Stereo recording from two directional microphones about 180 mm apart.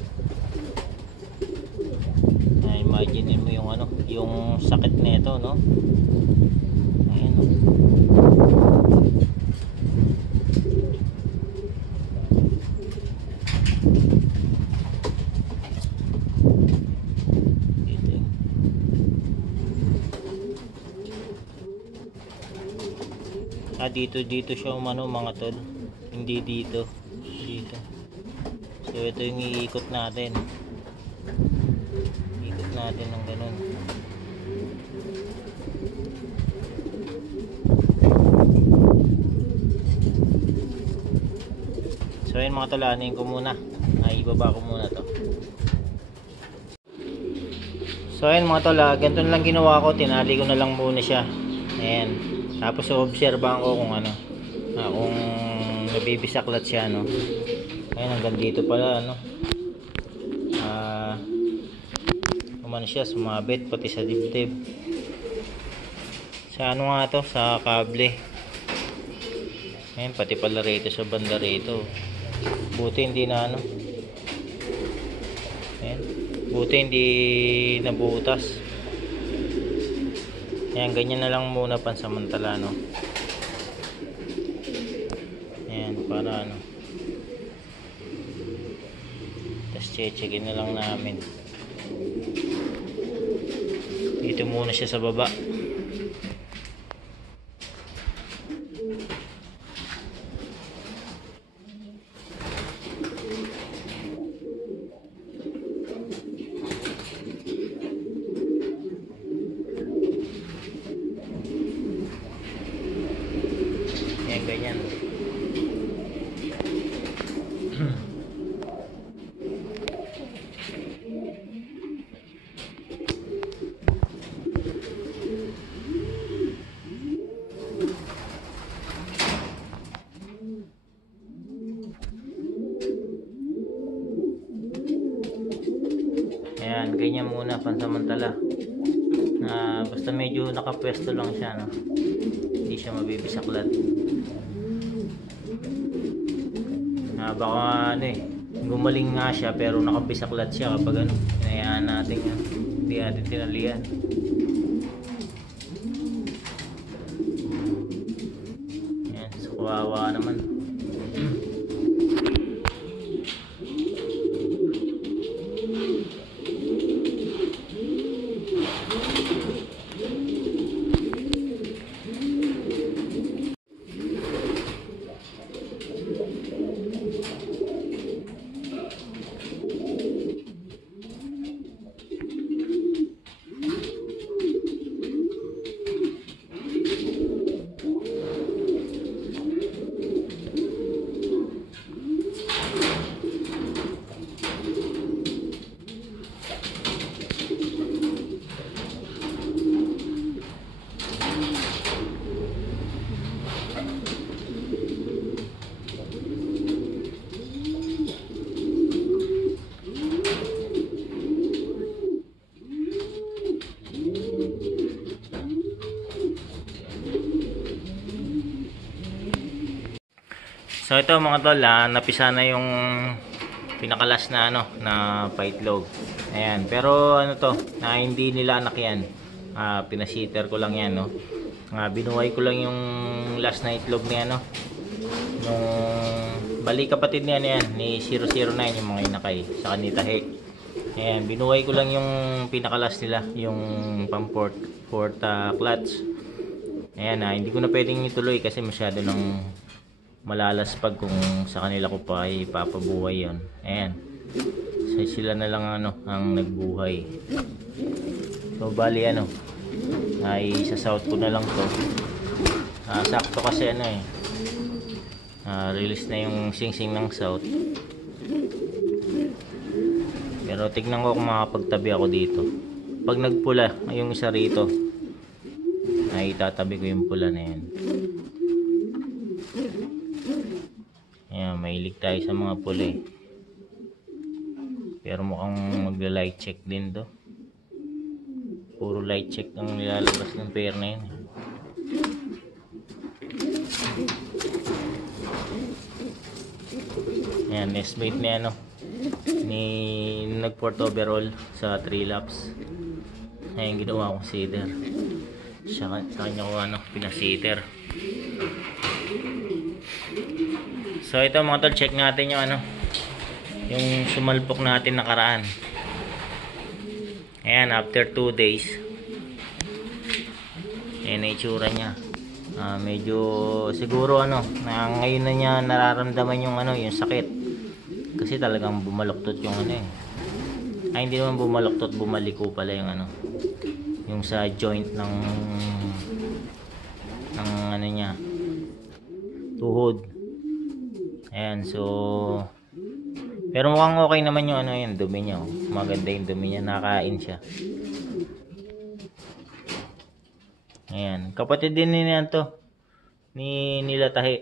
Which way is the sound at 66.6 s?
10° left (ahead or behind).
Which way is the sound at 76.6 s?
10° left (ahead or behind).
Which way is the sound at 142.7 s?
10° right (ahead or behind).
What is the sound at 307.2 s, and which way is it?
Speech, 15° left (ahead or behind).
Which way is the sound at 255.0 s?
10° right (ahead or behind).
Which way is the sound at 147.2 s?
15° right (ahead or behind).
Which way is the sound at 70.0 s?
10° left (ahead or behind).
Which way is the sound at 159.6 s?
15° right (ahead or behind).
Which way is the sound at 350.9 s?
5° right (ahead or behind).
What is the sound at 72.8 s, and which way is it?
Speech, 10° left (ahead or behind).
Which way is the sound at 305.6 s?
15° right (ahead or behind).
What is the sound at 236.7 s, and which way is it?
Speech, centre (ahead or behind).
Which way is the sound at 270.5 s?
Centre (ahead or behind).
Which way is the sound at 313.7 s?
5° left (ahead or behind).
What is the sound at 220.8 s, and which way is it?
Speech, 10° left (ahead or behind).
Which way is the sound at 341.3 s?
5° right (ahead or behind).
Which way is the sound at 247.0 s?
10° right (ahead or behind).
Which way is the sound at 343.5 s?
Centre (ahead or behind).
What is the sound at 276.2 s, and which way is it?
Speech, 10° right (ahead or behind).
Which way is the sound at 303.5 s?
10° right (ahead or behind).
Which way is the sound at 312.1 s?
10° left (ahead or behind).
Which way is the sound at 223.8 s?
Centre (ahead or behind).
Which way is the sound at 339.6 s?
5° right (ahead or behind).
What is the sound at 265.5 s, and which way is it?
Speech, 10° right (ahead or behind).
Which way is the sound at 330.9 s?
10° right (ahead or behind).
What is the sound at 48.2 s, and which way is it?
Speech, 10° left (ahead or behind).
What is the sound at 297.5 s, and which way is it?
Speech, 5° right (ahead or behind).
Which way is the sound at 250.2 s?
15° right (ahead or behind).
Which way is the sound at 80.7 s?
5° left (ahead or behind).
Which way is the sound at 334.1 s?
10° right (ahead or behind).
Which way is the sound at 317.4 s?
15° left (ahead or behind).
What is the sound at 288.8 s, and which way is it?
Speech, 5° right (ahead or behind).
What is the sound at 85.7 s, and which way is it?
Bird, 10° left (ahead or behind).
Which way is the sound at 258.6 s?
15° left (ahead or behind).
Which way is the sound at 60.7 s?
15° left (ahead or behind).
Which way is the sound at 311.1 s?
20° left (ahead or behind).